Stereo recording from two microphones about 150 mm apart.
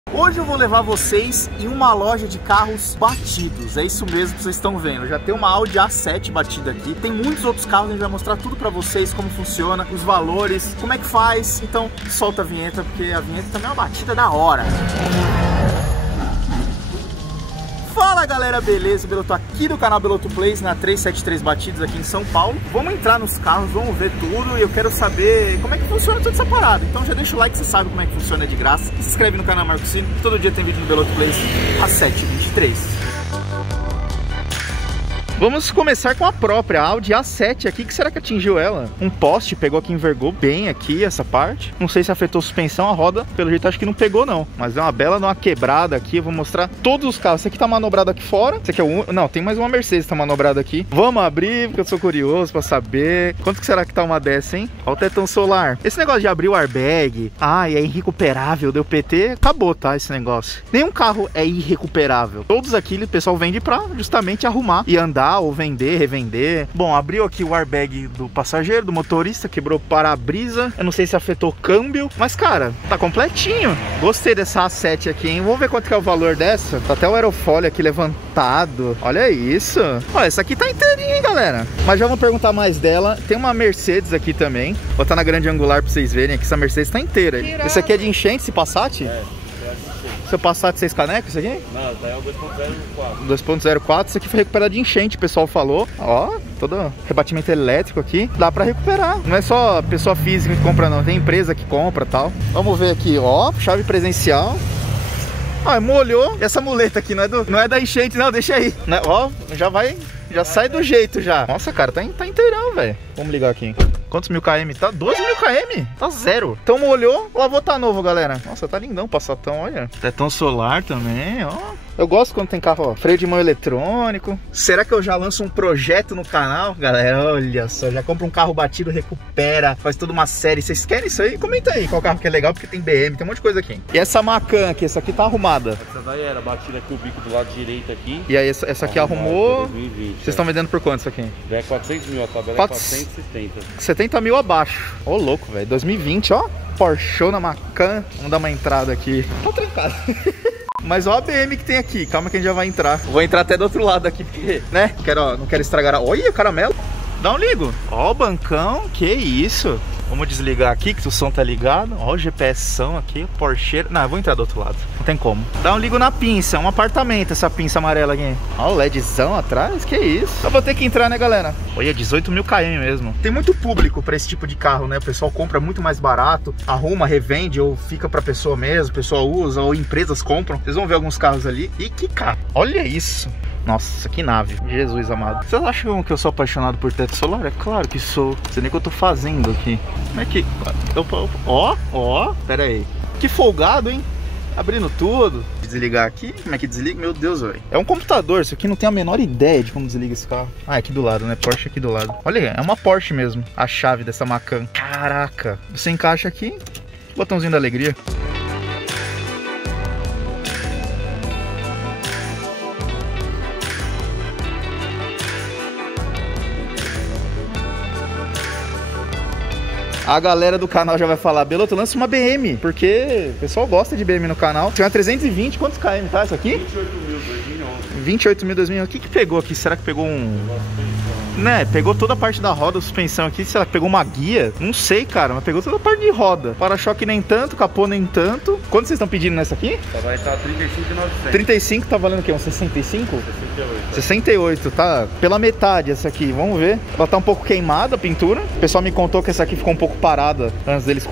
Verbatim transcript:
Hoje eu vou levar vocês em uma loja de carros batidos. É isso mesmo que vocês estão vendo. Já tem uma Audi A sete batida aqui. Tem muitos outros carros, a gente vai mostrar tudo pra vocês, como funciona, os valores, como é que faz. Então solta a vinheta, porque a vinheta também é uma batida da hora. Fala galera, beleza? Beloto aqui do canal Beloto Plays, na trezentos e setenta e três Batidos aqui em São Paulo. Vamos entrar nos carros, vamos ver tudo e eu quero saber como é que funciona toda essa parada. Então já deixa o like, você sabe como é que funciona, é de graça. Se inscreve no canal, marca o sino, todo dia tem vídeo no Beloto Plays às sete e vinte e três. Vamos começar com a própria Audi A sete aqui. Que será que atingiu ela? Um poste pegou aqui, envergou bem aqui essa parte. Não sei se afetou a suspensão, a roda, pelo jeito acho que não pegou não. Mas é uma bela, uma quebrada aqui. Eu vou mostrar todos os carros. Esse aqui tá manobrado aqui fora. Esse aqui é o... Não, tem mais uma Mercedes que tá manobrada aqui. Vamos abrir, porque eu sou curioso pra saber. Quanto que será que tá uma dessa, hein? Olha o tetão solar. Esse negócio de abrir o airbag, ah, é irrecuperável, deu P T, acabou, tá? Esse negócio. Nenhum carro é irrecuperável. Todos aqui o pessoal vende pra justamente arrumar e andar, ou vender, revender. Bom, abriu aqui o airbag do passageiro, do motorista, quebrou para-brisa. Eu não sei se afetou o câmbio, mas cara, tá completinho. Gostei dessa A sete aqui, hein? Vamos ver quanto que é o valor dessa. Tá até o aerofólio aqui levantado. Olha isso. Olha, essa aqui tá inteirinha, hein, galera? Mas já vamos perguntar mais dela. Tem uma Mercedes aqui também. Vou botar na grande angular pra vocês verem aqui. Essa Mercedes tá inteira. Esse aqui é de enchente, esse Passat? É. Seu Passat seis canecas, isso aqui? Não, tá é o dois ponto zero quatro. dois ponto zero quatro, isso aqui foi recuperado de enchente, o pessoal falou. Ó, todo rebatimento elétrico aqui. Dá pra recuperar. Não é só pessoa física que compra não, tem empresa que compra e tal. Vamos ver aqui, ó, chave presencial. Ah, molhou. Essa muleta aqui não é, do, não é da enchente não, deixa aí. Né? Ó, já vai, já sai do jeito já. Nossa, cara, tá, tá inteirão, velho. Vamos ligar aqui. Quantos mil km? Tá doze mil km? Tá zero. Então molhou, lavou, tá novo, galera. Nossa, tá lindão o Passatão, olha. Tetão solar também, ó. Eu gosto quando tem carro, ó, freio de mão eletrônico. Será que eu já lanço um projeto no canal? Galera, olha só, já compra um carro batido, recupera, faz toda uma série. Vocês querem isso aí? Comenta aí qual carro que é legal, porque tem B M, tem um monte de coisa aqui. E essa Macan aqui, essa aqui tá arrumada? Essa daí era batida aqui, o bico do lado direito aqui. E aí essa, essa aqui arrumou. Vocês estão é. vendendo por quanto isso aqui? É quatrocentos mil, a tabela é quatrocentos e setenta. setenta mil abaixo. Ô, louco, velho. dois mil e vinte, ó. Porsche na Macan. Vamos dar uma entrada aqui. Tá trancado. Mas ó a B M que tem aqui. Calma que a gente já vai entrar. Vou entrar até do outro lado aqui, porque, né? Quero, ó, não quero estragar a... Olha o caramelo. Dá um ligo. Ó o bancão. Que isso. Vamos desligar aqui, que o som tá ligado. Ó o G P S aqui, Porsche. Não, eu vou entrar do outro lado. Não tem como. Dá um ligo na pinça. Um apartamento essa pinça amarela aqui. Ó o LEDzão atrás. Que isso. Eu vou ter que entrar, né, galera? Olha, dezoito mil km mesmo. Tem muito público pra esse tipo de carro, né? O pessoal compra muito mais barato, arruma, revende, ou fica pra pessoa mesmo, a pessoa usa, ou empresas compram. Vocês vão ver alguns carros ali. E que carro. Olha isso. Nossa, que nave. Jesus amado. Vocês acham que eu sou apaixonado por teto solar? É claro que sou. Não sei nem o que eu tô fazendo aqui. Como é que... Ó, ó. Pera aí. Que folgado, hein? Abrindo tudo. Desligar aqui. Como é que desliga? Meu Deus, velho. É um computador. Isso aqui não tem a menor ideia de como desliga esse carro. Ah, é aqui do lado, né? Porsche aqui do lado. Olha aí, é uma Porsche mesmo. A chave dessa Macan. Caraca. Você encaixa aqui. Botãozinho da alegria. A galera do canal já vai falar, Beloto, lança uma B M, porque o pessoal gosta de B M no canal. Tem uma trezentos e vinte, quantos km tá isso aqui? vinte e oito mil, dois mil e onze. vinte e oito mil, dois mil e onze. O que que pegou aqui? Será que pegou um... Né, pegou toda a parte da roda, suspensão aqui. Será que pegou uma guia? Não sei, cara, mas pegou toda a parte de roda. Para-choque nem tanto, capô nem tanto. Quanto vocês estão pedindo nessa aqui? Vai estar trinta e cinco mil e novecentos. trinta e cinco tá valendo o quê? Uns sessenta e cinco? sessenta e oito. sessenta e oito, tá? Pela metade essa aqui, vamos ver. Ela tá um pouco queimada a pintura. O pessoal me contou que essa aqui ficou um pouco parada antes deles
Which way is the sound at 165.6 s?
Centre (ahead or behind).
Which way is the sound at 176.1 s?
20° left (ahead or behind).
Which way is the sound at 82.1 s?
45° left (ahead or behind).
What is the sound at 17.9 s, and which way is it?
Speech, 25° left (ahead or behind).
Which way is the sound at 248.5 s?
25° left (ahead or behind).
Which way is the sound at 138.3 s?
Centre (ahead or behind).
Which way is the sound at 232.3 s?
25° left (ahead or behind).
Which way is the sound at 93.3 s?
25° left (ahead or behind).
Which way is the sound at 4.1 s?
25° left (ahead or behind).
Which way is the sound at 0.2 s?
25° left (ahead or behind).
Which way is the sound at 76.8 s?
20° left (ahead or behind).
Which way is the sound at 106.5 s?
25° left (ahead or behind).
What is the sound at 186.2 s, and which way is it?
Speech, 20° left (ahead or behind).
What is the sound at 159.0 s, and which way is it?
Speech, 35° left (ahead or behind).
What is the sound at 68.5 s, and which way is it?
Speech, 15° left (ahead or behind).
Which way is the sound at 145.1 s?
25° left (ahead or behind).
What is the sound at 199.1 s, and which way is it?
Speech, 70° left (ahead or behind).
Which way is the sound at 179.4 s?
5° left (ahead or behind).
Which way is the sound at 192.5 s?
30° right (ahead or behind).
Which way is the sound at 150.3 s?
25° left (ahead or behind).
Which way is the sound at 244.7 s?
25° left (ahead or behind).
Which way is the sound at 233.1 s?
10° left (ahead or behind).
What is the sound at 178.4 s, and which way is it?
Speech, 15° left (ahead or behind).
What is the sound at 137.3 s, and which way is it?
Speech, 50° right (ahead or behind).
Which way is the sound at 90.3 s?
25° left (ahead or behind).